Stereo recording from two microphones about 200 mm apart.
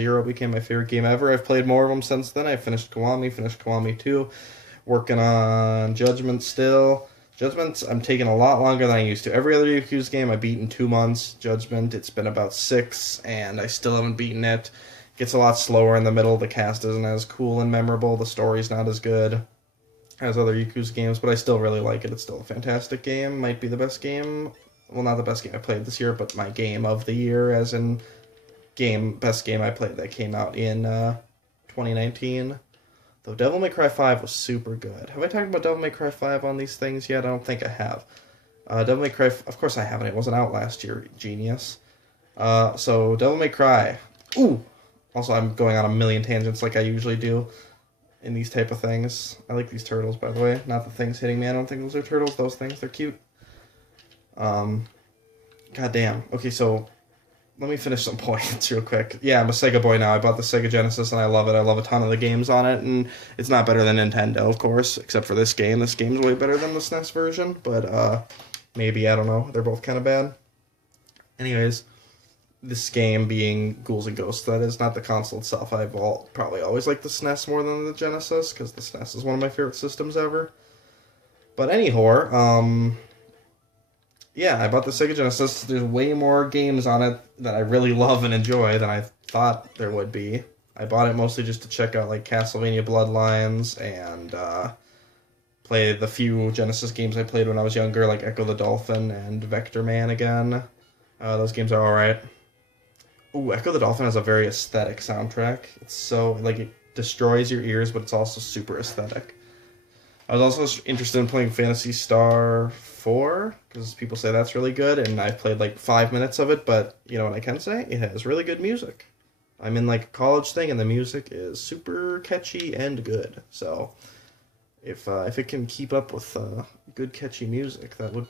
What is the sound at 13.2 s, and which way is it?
Speech, 55° right (ahead or behind).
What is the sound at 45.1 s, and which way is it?
Speech, 50° right (ahead or behind).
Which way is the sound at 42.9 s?
50° right (ahead or behind).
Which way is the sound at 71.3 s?
45° right (ahead or behind).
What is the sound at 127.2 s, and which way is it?
Speech, 55° right (ahead or behind).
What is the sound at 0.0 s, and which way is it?
Speech, 50° right (ahead or behind).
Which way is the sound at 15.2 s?
45° right (ahead or behind).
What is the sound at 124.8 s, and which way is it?
Speech, 45° right (ahead or behind).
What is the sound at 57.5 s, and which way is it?
Speech, 55° right (ahead or behind).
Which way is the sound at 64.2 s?
55° right (ahead or behind).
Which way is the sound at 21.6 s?
50° right (ahead or behind).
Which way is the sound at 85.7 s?
60° right (ahead or behind).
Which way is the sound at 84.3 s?
50° right (ahead or behind).